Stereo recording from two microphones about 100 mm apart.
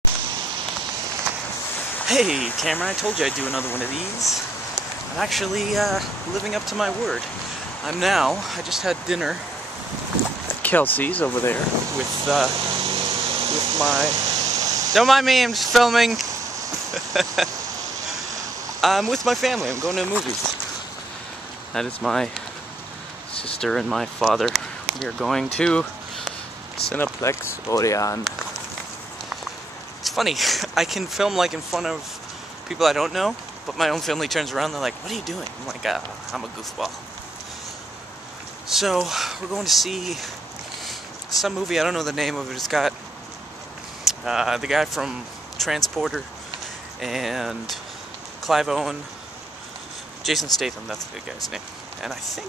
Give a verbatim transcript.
Hey, camera, I told you I'd do another one of these. I'm actually uh, living up to my word. I'm now, I just had dinner at Kelsey's over there with, uh, with my... Don't mind me, I'm just filming. I'm with my family, I'm going to the movies. That is my sister and my father. We are going to Cineplex Orion. It's funny, I can film like in front of people I don't know, but my own family turns around and they're like, what are you doing? I'm like, uh, I'm a goofball. So, we're going to see some movie, I don't know the name of it. It's got uh, the guy from Transporter and Clive Owen, Jason Statham, that's the guy's name. And I think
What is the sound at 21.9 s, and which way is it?
Speech, 5° left (ahead or behind).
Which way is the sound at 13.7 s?
5° left (ahead or behind).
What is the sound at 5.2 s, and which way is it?
Speech, centre (ahead or behind).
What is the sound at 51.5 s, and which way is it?
Speech, centre (ahead or behind).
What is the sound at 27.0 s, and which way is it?
Speech, 30° left (ahead or behind).